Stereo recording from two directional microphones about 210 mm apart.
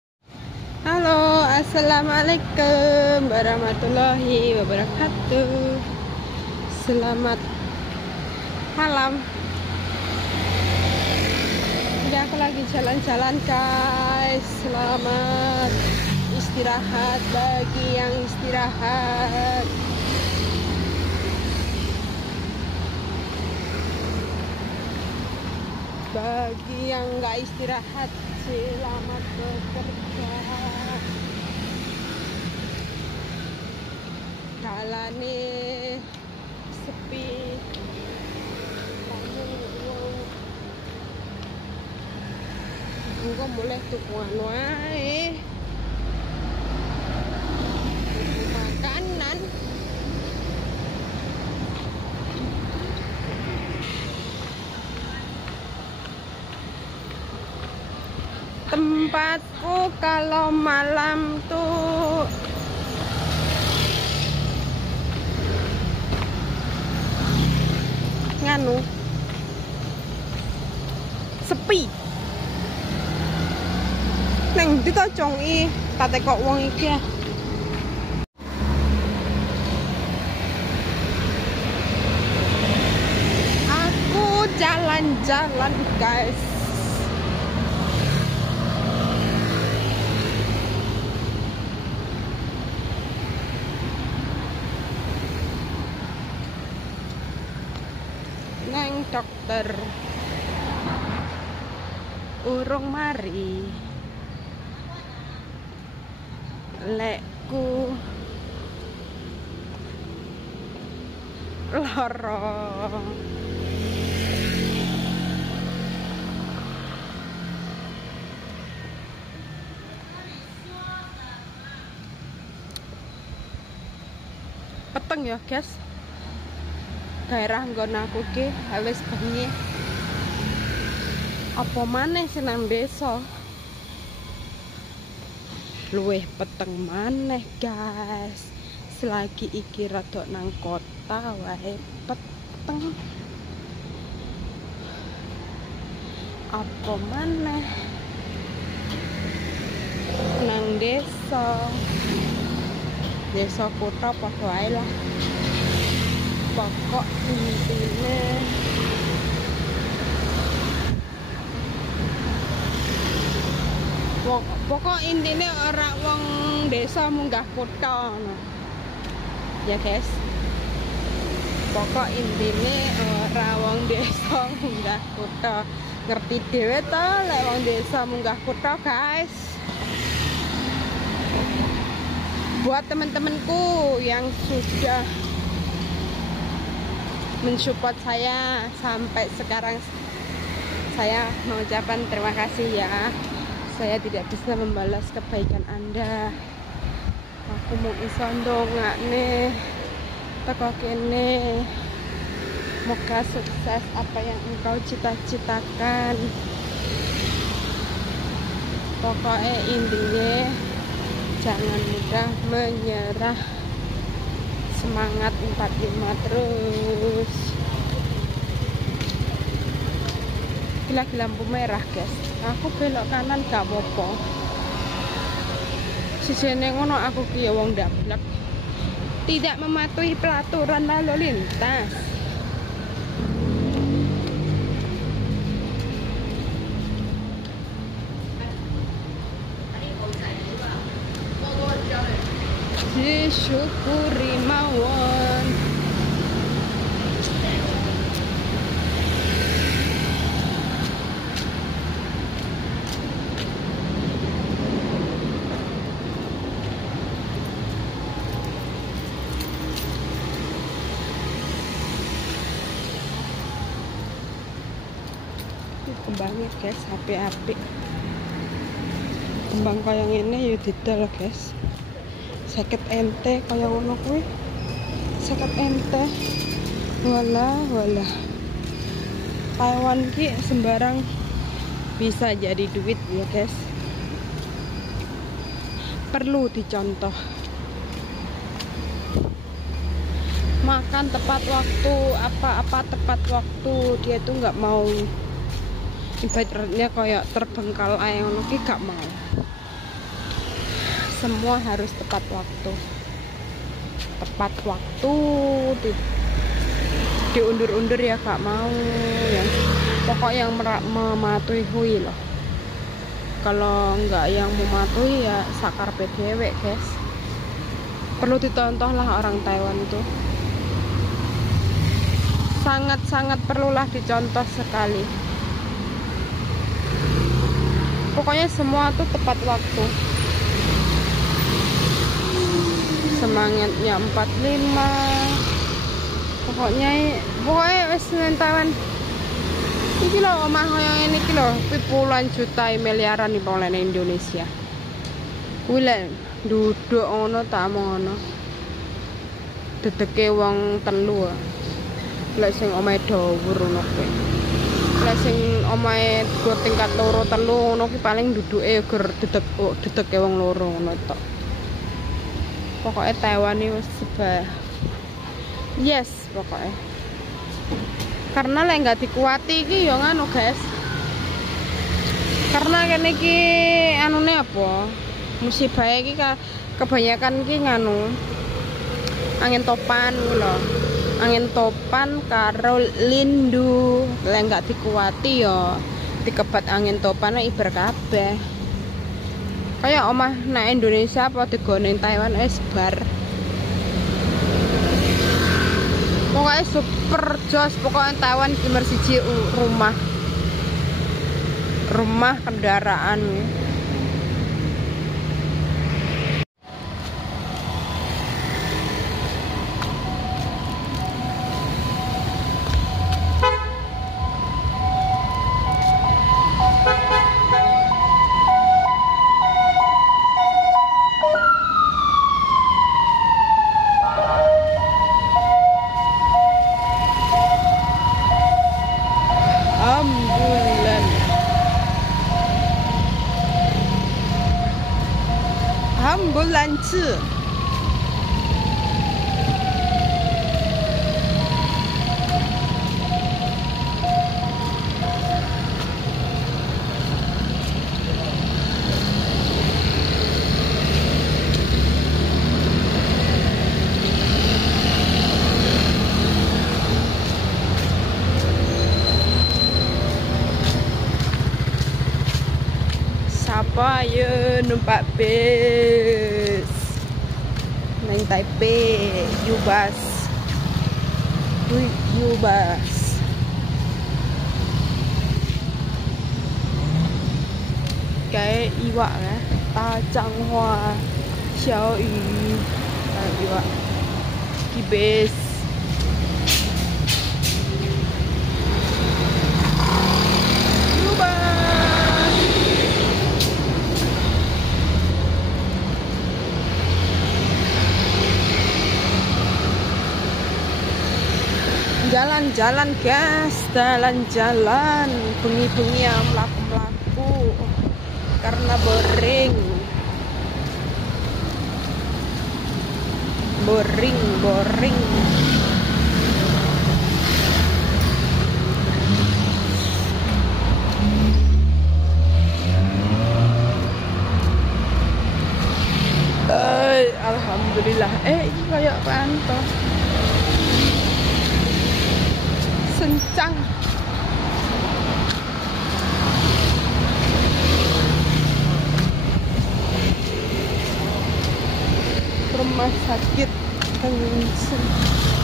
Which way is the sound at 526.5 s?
5° right (ahead or behind).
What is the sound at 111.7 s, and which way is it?
Speech, 5° right (ahead or behind).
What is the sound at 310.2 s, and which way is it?
Speech, 5° left (ahead or behind).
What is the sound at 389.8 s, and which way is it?
Speech, 5° left (ahead or behind).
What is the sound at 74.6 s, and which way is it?
Speech, 15° right (ahead or behind).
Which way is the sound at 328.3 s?
Centre (ahead or behind).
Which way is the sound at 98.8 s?
10° left (ahead or behind).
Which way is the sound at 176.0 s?
15° left (ahead or behind).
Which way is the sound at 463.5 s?
5° right (ahead or behind).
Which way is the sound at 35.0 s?
15° left (ahead or behind).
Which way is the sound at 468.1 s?
15° right (ahead or behind).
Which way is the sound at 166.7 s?
25° left (ahead or behind).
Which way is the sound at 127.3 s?
15° left (ahead or behind).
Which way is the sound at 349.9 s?
5° left (ahead or behind).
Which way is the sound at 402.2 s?
10° left (ahead or behind).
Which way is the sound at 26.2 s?
10° left (ahead or behind).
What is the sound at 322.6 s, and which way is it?
Speech, 15° left (ahead or behind).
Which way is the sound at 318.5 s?
25° left (ahead or behind).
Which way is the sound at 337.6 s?
10° left (ahead or behind).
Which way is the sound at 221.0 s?
10° left (ahead or behind).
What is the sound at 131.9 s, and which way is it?
Speech, 15° left (ahead or behind).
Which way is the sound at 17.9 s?
10° left (ahead or behind).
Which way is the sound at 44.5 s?
30° left (ahead or behind).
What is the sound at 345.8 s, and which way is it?
Speech, 10° left (ahead or behind).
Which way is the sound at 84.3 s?
Centre (ahead or behind).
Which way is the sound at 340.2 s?
15° left (ahead or behind).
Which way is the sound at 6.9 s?
20° left (ahead or behind).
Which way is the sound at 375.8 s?
20° left (ahead or behind).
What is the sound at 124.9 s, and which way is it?
Speech, 5° left (ahead or behind).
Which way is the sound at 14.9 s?
25° left (ahead or behind).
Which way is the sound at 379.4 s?
10° left (ahead or behind).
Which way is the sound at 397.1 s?
10° left (ahead or behind).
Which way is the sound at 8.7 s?
10° left (ahead or behind).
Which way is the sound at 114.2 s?
50° right (ahead or behind).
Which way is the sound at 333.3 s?
15° left (ahead or behind).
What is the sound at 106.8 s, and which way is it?
Speech, centre (ahead or behind).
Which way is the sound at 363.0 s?
5° left (ahead or behind).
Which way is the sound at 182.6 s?
15° left (ahead or behind).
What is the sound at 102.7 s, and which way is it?
Speech, 5° right (ahead or behind).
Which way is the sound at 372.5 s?
5° left (ahead or behind).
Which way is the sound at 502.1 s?
20° right (ahead or behind).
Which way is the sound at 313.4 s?
25° left (ahead or behind).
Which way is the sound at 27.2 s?
20° left (ahead or behind).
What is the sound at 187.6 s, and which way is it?
Speech, 20° left (ahead or behind).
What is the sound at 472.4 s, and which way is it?
Speech, 20° right (ahead or behind).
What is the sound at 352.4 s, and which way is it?
Speech, 10° left (ahead or behind).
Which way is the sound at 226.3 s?
10° left (ahead or behind).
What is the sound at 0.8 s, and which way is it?
Speech, 5° left (ahead or behind).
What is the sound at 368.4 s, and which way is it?
Speech, centre (ahead or behind).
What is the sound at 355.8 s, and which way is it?
Speech, 5° left (ahead or behind).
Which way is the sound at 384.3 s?
15° left (ahead or behind).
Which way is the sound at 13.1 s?
20° left (ahead or behind).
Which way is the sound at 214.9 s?
10° left (ahead or behind).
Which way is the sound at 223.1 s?
15° left (ahead or behind).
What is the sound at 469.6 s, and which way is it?
Speech, 10° right (ahead or behind).